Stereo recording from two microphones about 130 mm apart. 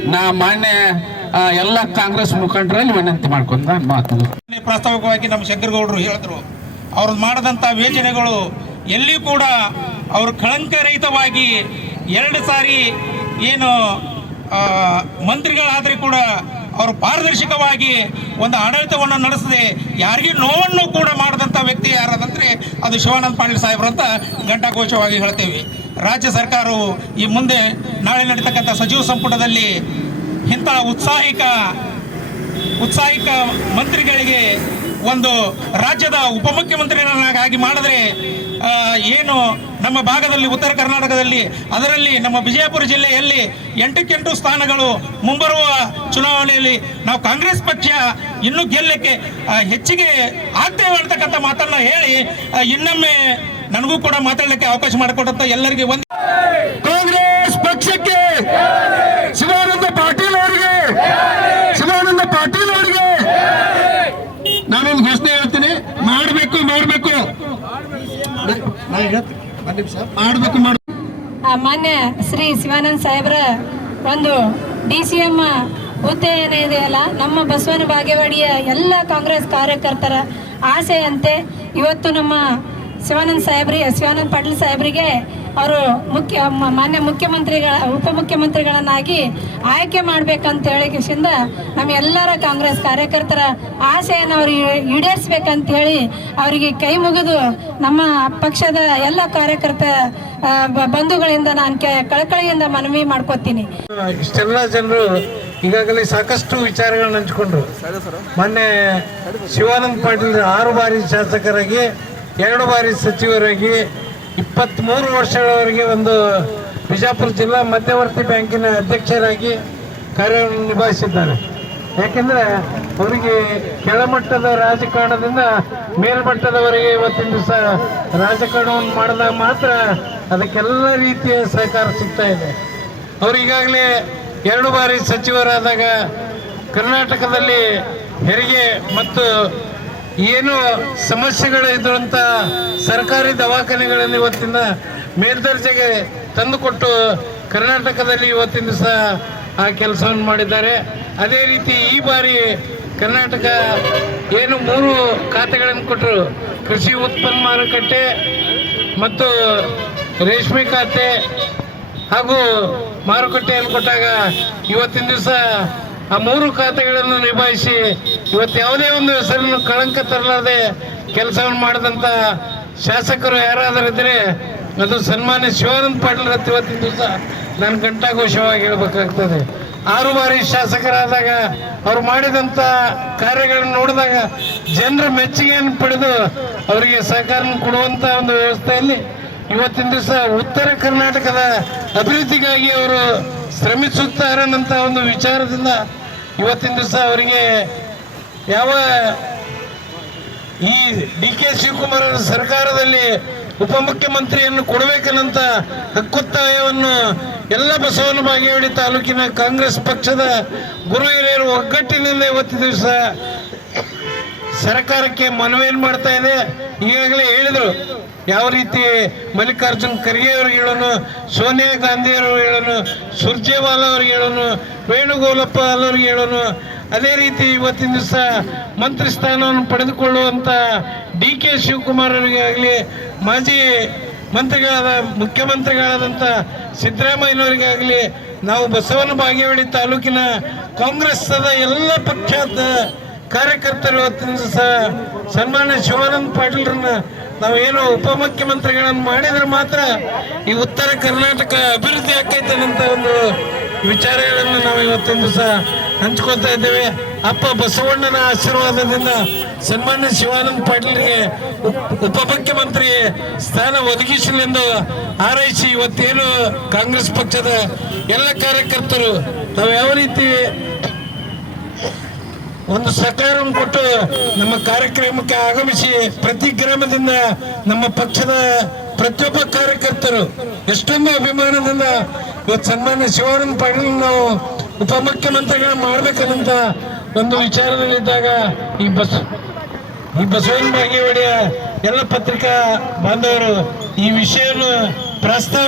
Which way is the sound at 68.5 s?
60° right (ahead or behind).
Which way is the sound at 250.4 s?
45° right (ahead or behind).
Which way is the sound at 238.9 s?
50° right (ahead or behind).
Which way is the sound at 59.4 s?
55° right (ahead or behind).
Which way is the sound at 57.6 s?
70° right (ahead or behind).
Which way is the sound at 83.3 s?
55° right (ahead or behind).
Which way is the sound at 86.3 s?
60° right (ahead or behind).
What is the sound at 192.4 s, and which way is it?
A man's voice, 50° right (ahead or behind).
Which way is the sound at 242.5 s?
40° right (ahead or behind).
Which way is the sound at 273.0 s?
40° right (ahead or behind).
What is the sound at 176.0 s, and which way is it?
A man's voice, 40° right (ahead or behind).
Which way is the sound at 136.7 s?
40° right (ahead or behind).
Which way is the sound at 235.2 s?
50° right (ahead or behind).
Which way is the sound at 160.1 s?
35° right (ahead or behind).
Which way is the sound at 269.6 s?
45° right (ahead or behind).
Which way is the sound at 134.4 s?
45° right (ahead or behind).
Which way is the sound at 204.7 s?
40° right (ahead or behind).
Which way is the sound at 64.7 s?
40° right (ahead or behind).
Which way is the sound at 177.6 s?
35° right (ahead or behind).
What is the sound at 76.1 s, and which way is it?
A woman's voice, 65° right (ahead or behind).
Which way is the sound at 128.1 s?
30° right (ahead or behind).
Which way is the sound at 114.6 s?
20° right (ahead or behind).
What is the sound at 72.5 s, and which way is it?
A woman's voice, 70° right (ahead or behind).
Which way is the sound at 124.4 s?
25° right (ahead or behind).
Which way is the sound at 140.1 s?
35° right (ahead or behind).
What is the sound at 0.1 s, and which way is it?
A man's voice, 35° right (ahead or behind).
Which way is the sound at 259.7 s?
40° right (ahead or behind).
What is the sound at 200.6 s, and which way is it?
A man's voice, 35° right (ahead or behind).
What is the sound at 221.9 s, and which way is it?
A man's voice, 50° right (ahead or behind).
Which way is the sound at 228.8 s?
50° right (ahead or behind).